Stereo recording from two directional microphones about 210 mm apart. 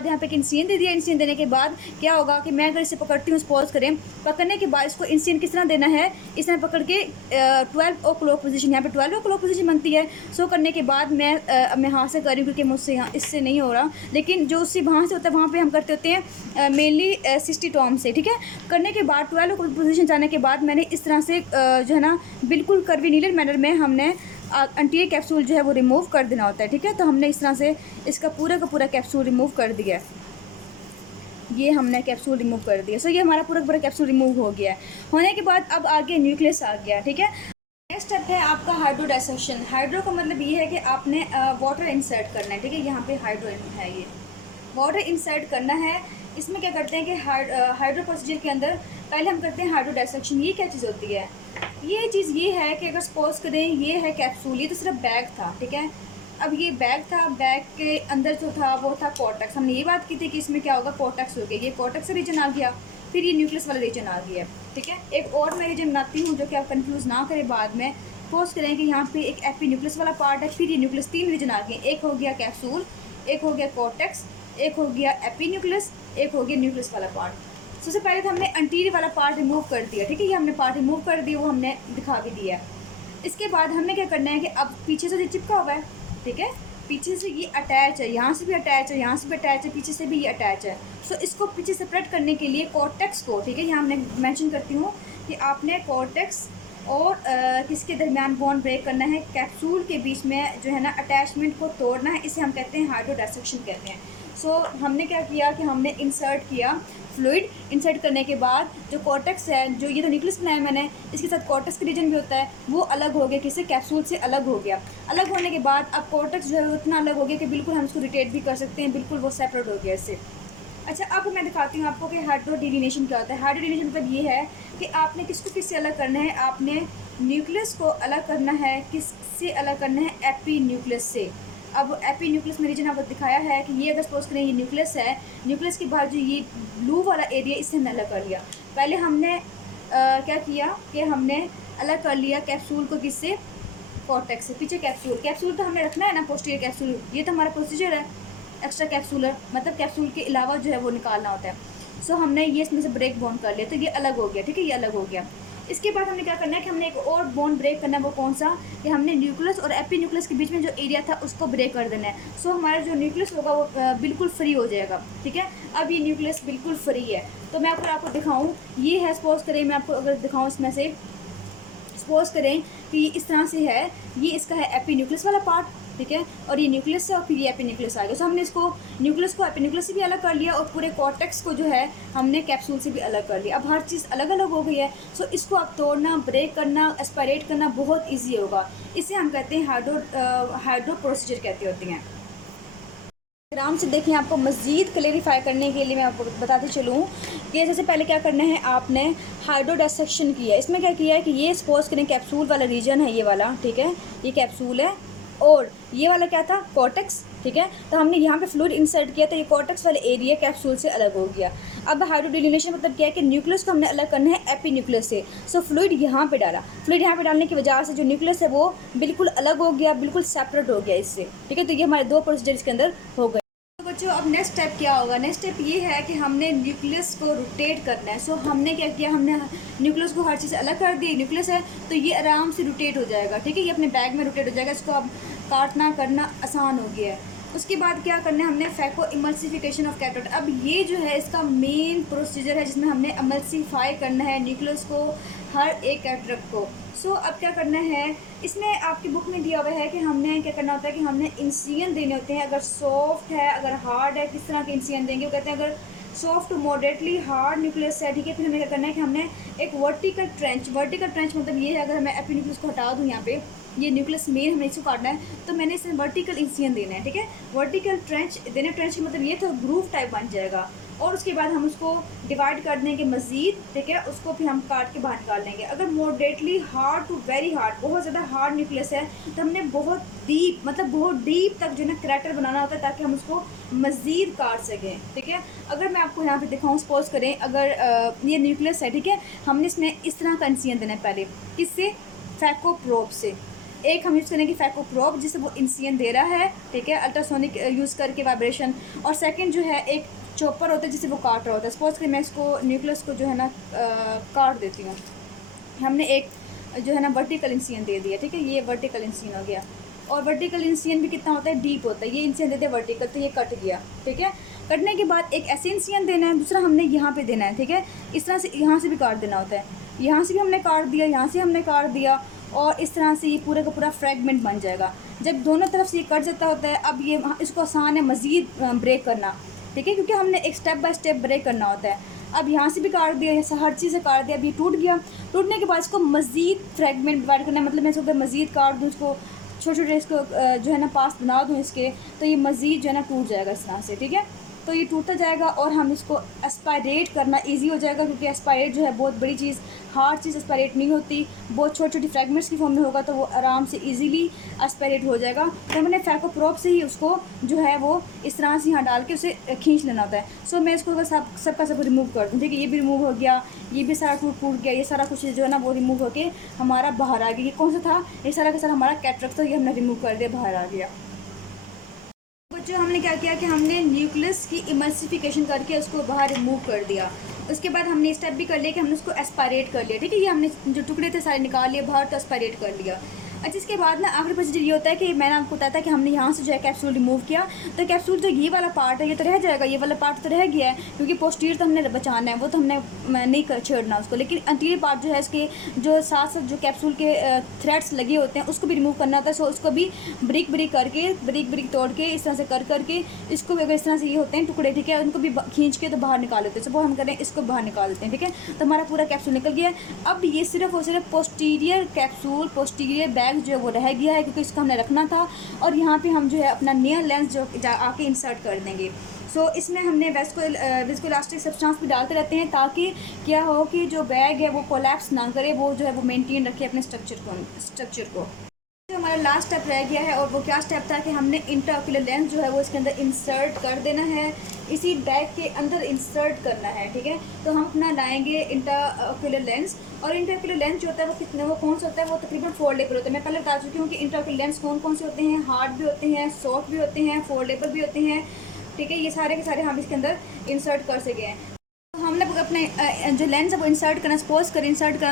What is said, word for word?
यहाँ पे इंसिडेंट दे दिया। इंसिडेंट देने के बाद क्या होगा कि मैं अगर इसे पकड़ती हूँ, सपोज करें, पकड़ने के बाद इसको इंसिडेंट किस तरह देना है, इस तरह पकड़ के ट्वेल्व ओ क्लॉक पोजीशन, यहाँ पे ट्वेल्व ओ क्लॉक पोजीशन बनती है। सो करने के बाद मैं आ, मैं हाथ से कर रही हूँ क्योंकि मुझसे यहाँ इससे नहीं हो रहा, लेकिन जो उससे वहाँ से होता है वहाँ पर हम करते होते हैं मेनली सिक्सटी टॉम से, ठीक है। करने के बाद ट्वेल्व ओ क्लॉक पोजीशन जाने के बाद मैंने इस तरह से आ, जो है ना बिल्कुल कर्वीनीलर मैनर में हमने एंटीरियर कैप्सूल जो है वो रिमूव कर देना होता है, ठीक है। तो हमने इस तरह से इसका पूरा का पूरा कैप्सूल रिमूव कर दिया है। ये हमने कैप्सूल रिमूव कर दिया। सो ये हमारा पूरा पूरा कैप्सूल रिमूव हो गया है। होने के बाद अब आगे न्यूक्लियस आ गया, ठीक है। नेक्स्ट स्टेप है आपका हाइड्रो डाइसेक्शन। हाइड्रो का मतलब ये है कि आपने वाटर इंसर्ट करना है, ठीक है। यहाँ पे हाइड्रो है, ये वाटर इंसर्ट करना है। इसमें क्या करते हैं कि हाइड्रो प्रोसीजर के अंदर पहले हम करते हैं हाइड्रो डाइसेक्शन। ये क्या चीज़ होती है? ये चीज़ ये है कि अगर सपोज करें ये है कैप्सूल, ये तो सिर्फ बैग था, ठीक है। अब ये बैग था, बैग के अंदर जो था वो था कॉर्टेक्स। हमने ये बात की थी कि इसमें क्या होगा, कॉर्टेक्स हो गया। ये कॉर्टेक्स से रीजन आ गया, फिर ये न्यूक्लियस वाला रीजन आ गया, ठीक है। एक और मैं रीजन बनाती हूँ जो कि आप कंफ्यूज ना करें बाद में। सपोज करें कि यहाँ पे एक एपी न्यूक्लियस वाला पार्ट है, फिर ये न्यूक्लियस, तीन रीजन आ गए। एक हो गया कैप्सूल, एक हो गया कॉर्टेक्स, एक हो गया एपी न्यूक्लियस, एक हो गया न्यूक्लियस वाला पार्ट। सबसे पहले तो हमने एंटीरियर वाला पार्ट रिमूव कर दिया, ठीक है। ये हमने पार्ट रिमूव कर दिया, वो हमने दिखा भी दिया। इसके बाद हमने क्या करना है कि अब पीछे से जो चिपका हुआ है, ठीक है, पीछे से ये अटैच है, यहाँ से भी अटैच है, यहाँ से भी अटैच है, पीछे से भी ये अटैच है। सो इसको पीछे सेपरेट करने के लिए कॉर्टेक्स को, ठीक है, यहाँ हमने मेंशन करती हूँ कि आपने कॉर्टेक्स और आ, किसके दरमियान बॉन्ड ब्रेक करना है, कैप्सूल के बीच में जो है ना अटैचमेंट को तोड़ना है। इसे हम कहते हैं हाइड्रो डाइसेक्शन कहते हैं। सो so, हमने क्या किया कि हमने इंसर्ट किया फ्लूइड। इंसर्ट करने के बाद जो कॉर्टेक्स है, जो ये तो न्यूक्लियस बनाया मैंने, इसके साथ कॉर्टेक्स का रीजन भी होता है, वो अलग हो गया, किससे, कैप्सूल से अलग हो गया। अलग होने के बाद अब कॉर्टेक्स जो है वो इतना अलग हो गया कि बिल्कुल हम इसको रोटेट भी कर सकते हैं, बिल्कुल वो सेपरेट हो गया इससे। अच्छा, अब मैं दिखाती हूँ आपको कि हाइड्रो डिलिनेशन क्या होता है। हाइड्रो डिलिनेशन मतलब ये है कि आपने किसको किससे अलग करना है, आपने न्यूक्लियस को अलग करना है, किससे अलग करना है, एपी न्यूक्लियस से। अब एपी न्यूक्लियस में रीजन आपको दिखाया है कि ये अगर सपोज करें ये न्यूक्लियस है, न्यूक्लियस के बाद जो ये ब्लू वाला एरिया, इससे हमने अलग कर लिया। पहले हमने आ, क्या किया कि हमने अलग कर लिया कैप्सूल को, किससे, कॉर्टेक्स से। पीछे कैप्सूल, कैप्सूल तो हमें रखना है ना, पोस्टीरियर कैप्सूल, ये तो हमारा प्रोसीजर है। एक्स्ट्रा कैप्सूलर मतलब कैप्सूल के अलावा जो है वो निकालना होता है। सो हमने ये इसमें से ब्रेक बॉन्ड कर लिया, तो ये अलग हो गया, ठीक है, ये अलग हो गया। इसके बाद हमने क्या करना है कि हमने एक और बॉन्ड ब्रेक करना है। वो कौन सा, कि हमने न्यूक्लियस और एपी न्यूक्लियस के बीच में जो एरिया था उसको ब्रेक कर देना है। सो हमारा जो न्यूक्लियस होगा वो बिल्कुल फ्री हो जाएगा, ठीक है। अब ये न्यूक्लियस बिल्कुल फ्री है। तो मैं अगर आपको दिखाऊं, ये है, सपोज करें मैं आपको अगर दिखाऊं इसमें से, सपोज करें कि ये इस तरह से है, ये इसका है एपी न्यूक्लियस वाला पार्ट, ठीक है, और ये न्यूक्लियस है और फिर ये एपी न्यूक्लियस आ गया। सो हमने इसको न्यूक्लियस को एपी न्यूक्लियस से भी अलग कर लिया और पूरे कॉर्टेक्स को जो है हमने कैप्सूल से भी अलग कर लिया। अब हर चीज़ अलग अलग हो गई है। सो इसको आप तोड़ना, ब्रेक करना, एस्पायरेट करना बहुत ईजी होगा। इसे हम कहते हैं हाइड्रो हाइड्रो प्रोसीजर कहते होते हैं। आराम से देखें, आपको मज़ीद क्लेरिफाई करने के लिए मैं आपको बताते चलूँ कि सबसे पहले क्या करना है, आपने हाइड्रो डाइसेक्शन किया। इसमें क्या किया है कि ये सपोज करें कैप्सूल वाला रीजन है, ये वाला, ठीक है, ये कैप्सूल है और ये वाला क्या था, कॉर्टेक्स, ठीक है। तो हमने यहाँ पे फ्लूइड इंसर्ट किया तो ये कॉर्टेक्स वाले एरिया कैप्सूल से अलग हो गया। अब हाइड्रो डिलिनेशन मतलब क्या है कि न्यूक्लियस को हमने अलग करना है एपी न्यूक्लियस से। सो फ्लूइड यहाँ पे डाला, फ्लूइड यहाँ पे डालने की वजह से जो न्यूक्लियस है वो बिल्कुल अलग हो गया, बिल्कुल सेपरेट हो गया इससे, ठीक है। तो ये हमारे दो प्रोसीजर इसके अंदर हो गए। तो बच्चों, अब नेक्स्ट स्टेप क्या होगा, नेक्स्ट स्टेप ये है कि हमने न्यूक्लियस को रोटेट करना है। सो हमने क्या किया, हमने न्यूक्लियस को हर चीज़ अलग कर दी। न्यूक्लियस है तो ये आराम से रोटेट हो जाएगा, ठीक है, ये अपने बैग में रोटेट हो जाएगा। इसको अब काटना करना आसान हो गया है। उसके बाद क्या करना है हमने फैको इमल्सिफिकेशन ऑफ कैथोड। अब ये जो है इसका मेन प्रोसीजर है जिसमें हमने इमल्सिफाई करना है न्यूक्लियस को, हर एक कैथोड को। सो so, अब क्या करना है, इसमें आपकी बुक में दिया हुआ है कि हमने क्या करना होता है कि हमने इंसिजन देने होते हैं। अगर सॉफ्ट है, अगर हार्ड है, किस तरह के इंसिजन देंगे। वो कहते हैं अगर soft to moderately hard nucleus है, ठीक है, फिर हमें क्या करना है कि हमने एक वर्टिकल ट्रेंच, वर्टिकल ट्रेंच मतलब ये है, अगर मैं एपिन्यूक्लियस को हटा दूँ यहाँ पे, ये न्यूक्लियस मेन हमें इसको काटना है, तो मैंने इसमें वर्टिकल इंसिजन देना है, ठीक है। वर्टिकल ट्रेंच देने, ट्रेंच का मतलब ये तो ग्रूव टाइप बन जाएगा, और उसके बाद हम उसको डिवाइड कर देंगे मज़ीद, ठीक है, उसको फिर हम काट के बाहर निकाल लेंगे। अगर moderately hard to very hard, बहुत ज़्यादा हार्ड न्यूक्लियस है, तो हमने बहुत डीप, मतलब बहुत डीप तक जो है ना क्रैटर बनाना होता है ताकि हम उसको मज़ीद काट सकें, ठीक है। अगर मैं आपको यहाँ पे दिखाऊँ, सपोज करें अगर आ, ये न्यूक्लियस है, ठीक है, हमने इसमें इस तरह का इंसिजन देना है पहले, किससे, फैको प्रोब से। एक हम यूज़ करेंगे फैको प्रोब जिससे वो इंसिजन दे रहा है, ठीक है, अल्ट्रासोनिक यूज़ करके वाइब्रेशन, और सेकंड जो है एक चॉपर होता है जिससे वो काट रहा होता है। सपोज कि मैं इसको न्यूक्लियस को जो है ना काट देती हूँ, हमने एक जो है ना वर्टिकल इंसिजन दे दिया, ठीक है, ये वर्टिकल इंसिजन हो गया। और वर्टिकल इंसिजन भी कितना होता है, डीप होता है। ये इंसिजन देते हैं वर्टिकल, तो ये कट गया, ठीक है। कटने के बाद एक ऐसे इंसिजन देना है, दूसरा हमने यहाँ पे देना है, ठीक है, इस तरह से यहाँ से भी काट देना होता है, यहाँ से भी हमने काट दिया, यहाँ से हमने काट दिया, और इस तरह से ये पूरे का पूरा फ्रैगमेंट बन जाएगा। जब दोनों तरफ से ये कट जाता होता है, अब ये इसको आसान है मज़ीद ब्रेक करना, ठीक है, क्योंकि हमने एक स्टेप बाय स्टेप ब्रेक करना होता है। अब यहाँ से भी काट दिया, ऐसा हर चीज़ से काट दिया, अब ये टूट गया। टूटने के बाद इसको मज़ीद फ्रैगमेंट डिवाइड करना है, मतलब मैं इसको अगर मज़ीद काट दूँ, इसको छोटे छोटे इसको जो है ना पास बना दूँ इसके, तो ये मज़ीद जो है ना टूट जाएगा इस तरह से, ठीक है। तो ये टूटता जाएगा और हम इसको एस्पायरेट करना इजी हो जाएगा, क्योंकि एस्पायरेट जो है बहुत बड़ी चीज़, हार्ड चीज़ एस्पायरेट नहीं होती, बहुत छोटी छोटी फ्रैगमेंट्स की फॉर्म में होगा, तो वो आराम से इजीली एस्पायरेट हो जाएगा। तो हमने फैको प्रोब से ही उसको जो है वो इस तरह से यहाँ डाल के उसे खींच लेना होता है। सो मैं इसको अगर सब सबका सब रिमूव कर दूँ, ठीक है, ये भी रिमूव हो गया, ये भी सारा टूट फूट गया, ये सारा कुछ जो है ना वो रिमूव होके हमारा बाहर आ गया। ये कौन सा था, ये सारा का सारा हमारा कैटरेक्ट था, ये हमने रिमूव कर दिया, बाहर आ गया। जो हमने क्या किया कि हमने न्यूक्लियस की इमल्सिफिकेशन करके उसको बाहर रिमूव कर दिया। उसके बाद हमने स्टेप भी कर लिया कि हमने उसको एस्पायरेट कर लिया, ठीक है, ये हमने जो टुकड़े थे सारे निकाल लिए बाहर, तो एस्पायरेट कर लिया। अच्छा, इसके बाद ना आखिरी प्रोसीजर ये होता है कि मैंने आपको बताया था कि हमने यहाँ से जो है कैप्सूल रिमूव किया, तो कैप्सूल जो ये वाला पार्ट है ये तो रह जाएगा, ये वाला पार्ट तो रह गया है, क्योंकि पोस्टीरियर तो हमने बचाना है, वो तो हमने नहीं कर छेड़ना उसको, लेकिन अंटीरियर पार्ट जो है इसके जो साथ साथ जो कैप्सूल के थ्रेड्स लगे होते हैं उसको भी रिमूव करना होता है। सो उसको भी ब्रिक ब्रिक करके, ब्रिक ब्रिक तोड़ के इस तरह से कर करके इसको भी, अगर इस तरह से ये होते हैं टुकड़े, ठीक है, उनको भी खींच के तो बाहर निकाल लेते हैं। सो वो हम करें, इसको बाहर निकाल देते हैं, ठीक है, तो हमारा पूरा कैप्सूल निकल गया है। अब ये सिर्फ और सिर्फ पोस्टीरियर कैप्सूल, पोस्टीरियर बैग जो है वो रह गया है, क्योंकि इसको हमने रखना था, और यहाँ पे हम जो है अपना नया लेंस जो आके इंसर्ट कर देंगे। सो so, इसमें हमने वेस्को विस्कोइलास्टिक सब्सटेंस भी डालते रहते हैं ताकि क्या हो कि जो बैग है वो कोलैप्स ना करे, वो जो है वो मेंटेन रखे अपने स्ट्रक्चर को स्ट्रक्चर को जो हमारा लास्ट स्टेप रह गया है, और वो क्या स्टेप था कि हमने इंट्राओक्यूलर लेंस जो है वो इसके अंदर इंसर्ट कर देना है, इसी बैग के अंदर इंसर्ट करना है, ठीक है। तो हम अपना लाएंगे इंट्राओक्यूलर लेंस, और इंट्राओक्यूलर लेंस जो होता है वो कितने वो कौन सा होता है, वो तकरीबन फोल्डेबल होता है। मैं पहले बता चुकी हूँ कि इंट्राओक्यूलर लेंस कौन कौन से होते हैं, हार्ड भी होते हैं, सॉफ्ट भी होते हैं, फोल्डेबल भी होते हैं, ठीक है, ये सारे के सारे हम इसके अंदर इंसर्ट कर सके हैं। तो हमने अपने जो लेंस है वो इंसर्ट करना, सपोज कर इंसर्ट करना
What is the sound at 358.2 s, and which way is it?
A woman's voice, 30° left (ahead or behind).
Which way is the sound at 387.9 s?
35° left (ahead or behind).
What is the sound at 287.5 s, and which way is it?
A woman's voice, 30° left (ahead or behind).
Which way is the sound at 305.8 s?
35° left (ahead or behind).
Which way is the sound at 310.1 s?
35° left (ahead or behind).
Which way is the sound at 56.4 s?
35° left (ahead or behind).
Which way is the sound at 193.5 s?
25° left (ahead or behind).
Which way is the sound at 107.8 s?
35° left (ahead or behind).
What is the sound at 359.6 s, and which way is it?
A woman's voice, 35° left (ahead or behind).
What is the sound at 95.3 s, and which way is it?
A woman's voice, 40° left (ahead or behind).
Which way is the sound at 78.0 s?
35° left (ahead or behind).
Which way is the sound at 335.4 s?
25° left (ahead or behind).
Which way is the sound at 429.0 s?
35° left (ahead or behind).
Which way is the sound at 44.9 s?
35° left (ahead or behind).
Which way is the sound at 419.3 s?
35° left (ahead or behind).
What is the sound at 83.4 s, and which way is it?
A woman's voice, 35° left (ahead or behind).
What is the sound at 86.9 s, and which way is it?
A woman's voice, 35° left (ahead or behind).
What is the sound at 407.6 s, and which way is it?
A woman's voice, 30° left (ahead or behind).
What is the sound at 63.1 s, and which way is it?
A woman's voice, 35° left (ahead or behind).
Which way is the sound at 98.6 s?
40° left (ahead or behind).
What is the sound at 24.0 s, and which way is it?
A woman's voice, 45° left (ahead or behind).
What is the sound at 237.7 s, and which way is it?
A woman's voice, 40° left (ahead or behind).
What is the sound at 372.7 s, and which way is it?
A woman's voice, 40° left (ahead or behind).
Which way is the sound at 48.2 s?
35° left (ahead or behind).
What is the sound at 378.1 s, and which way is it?
A woman's voice, 35° left (ahead or behind).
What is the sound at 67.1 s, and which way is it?
A woman's voice, 35° left (ahead or behind).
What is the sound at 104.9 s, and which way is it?
A woman's voice, 30° left (ahead or behind).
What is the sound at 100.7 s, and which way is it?
A woman's voice, 35° left (ahead or behind).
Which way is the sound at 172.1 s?
35° left (ahead or behind).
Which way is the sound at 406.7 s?
20° left (ahead or behind).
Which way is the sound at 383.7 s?
35° left (ahead or behind).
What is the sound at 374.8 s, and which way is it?
A woman's voice, 35° left (ahead or behind).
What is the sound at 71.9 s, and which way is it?
A woman's voice, 35° left (ahead or behind).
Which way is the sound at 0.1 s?
35° left (ahead or behind).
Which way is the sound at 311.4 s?
30° left (ahead or behind).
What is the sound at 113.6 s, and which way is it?
A woman's voice, 30° left (ahead or behind).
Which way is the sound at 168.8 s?
35° left (ahead or behind).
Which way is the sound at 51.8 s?
30° left (ahead or behind).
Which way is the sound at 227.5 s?
35° left (ahead or behind).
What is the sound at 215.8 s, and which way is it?
A woman's voice, 25° left (ahead or behind).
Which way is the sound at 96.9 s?
40° left (ahead or behind).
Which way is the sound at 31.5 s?
40° left (ahead or behind).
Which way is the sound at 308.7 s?
35° left (ahead or behind).